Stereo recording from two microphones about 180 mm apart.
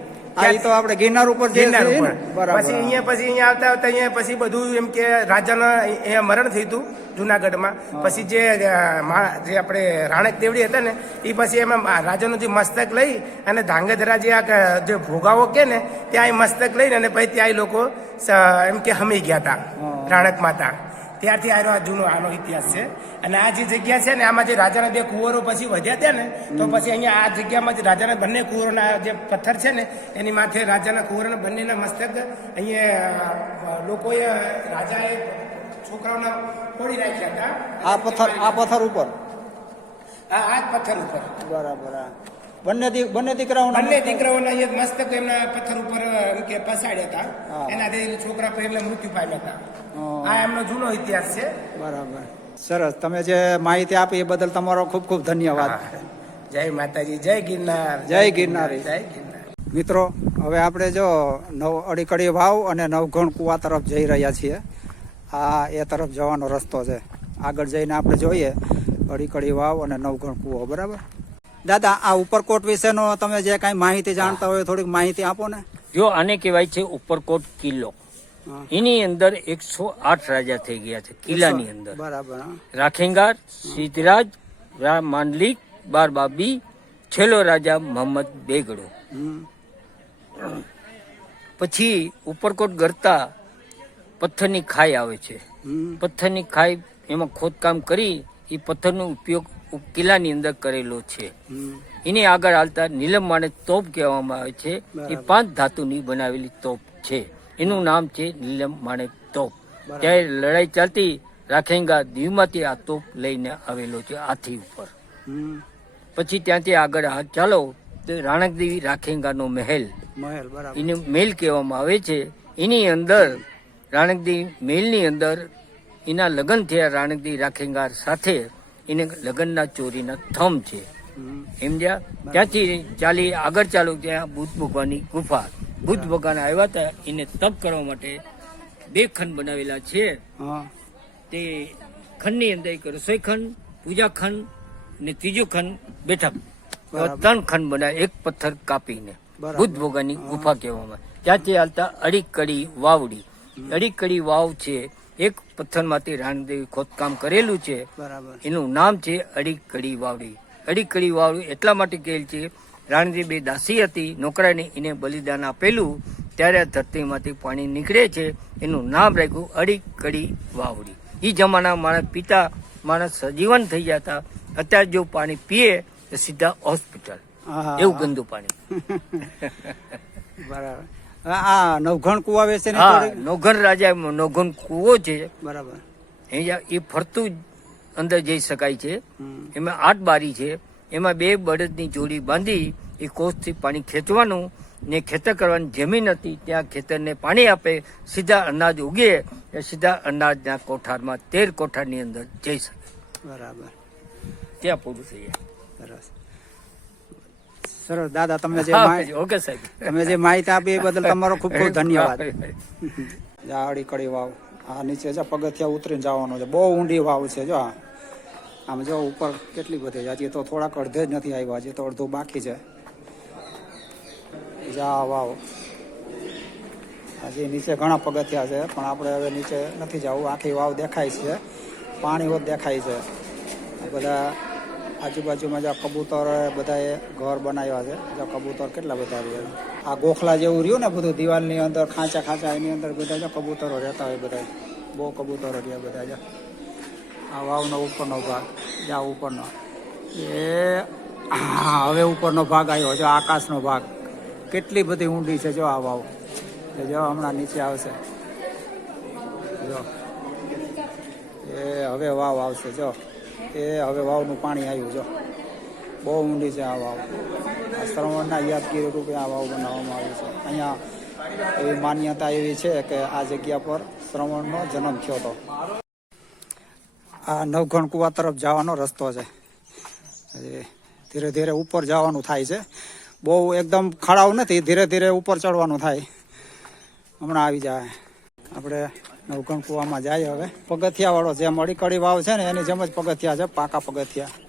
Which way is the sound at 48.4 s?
55° left (ahead or behind).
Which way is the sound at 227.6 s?
5° left (ahead or behind).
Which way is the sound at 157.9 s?
Centre (ahead or behind).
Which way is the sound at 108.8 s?
10° left (ahead or behind).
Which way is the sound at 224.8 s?
Centre (ahead or behind).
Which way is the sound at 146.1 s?
30° right (ahead or behind).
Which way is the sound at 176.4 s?
10° right (ahead or behind).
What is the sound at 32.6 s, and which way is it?
Speech, 45° left (ahead or behind).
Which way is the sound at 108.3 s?
30° left (ahead or behind).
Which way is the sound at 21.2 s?
20° right (ahead or behind).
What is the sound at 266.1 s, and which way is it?
Speech, centre (ahead or behind).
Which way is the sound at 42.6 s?
5° left (ahead or behind).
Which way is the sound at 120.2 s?
5° right (ahead or behind).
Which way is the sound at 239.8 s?
Centre (ahead or behind).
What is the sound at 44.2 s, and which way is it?
A man's voice, 55° left (ahead or behind).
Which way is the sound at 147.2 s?
15° right (ahead or behind).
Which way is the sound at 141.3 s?
55° right (ahead or behind).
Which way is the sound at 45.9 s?
55° left (ahead or behind).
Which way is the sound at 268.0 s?
Centre (ahead or behind).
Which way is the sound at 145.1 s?
50° right (ahead or behind).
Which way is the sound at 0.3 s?
5° right (ahead or behind).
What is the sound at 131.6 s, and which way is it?
Speech, 10° left (ahead or behind).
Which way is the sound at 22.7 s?
30° right (ahead or behind).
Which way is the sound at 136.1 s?
20° right (ahead or behind).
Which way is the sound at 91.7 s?
Centre (ahead or behind).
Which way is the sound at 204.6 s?
5° right (ahead or behind).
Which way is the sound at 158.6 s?
Centre (ahead or behind).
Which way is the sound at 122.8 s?
5° left (ahead or behind).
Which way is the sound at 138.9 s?
65° right (ahead or behind).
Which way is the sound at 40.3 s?
55° left (ahead or behind).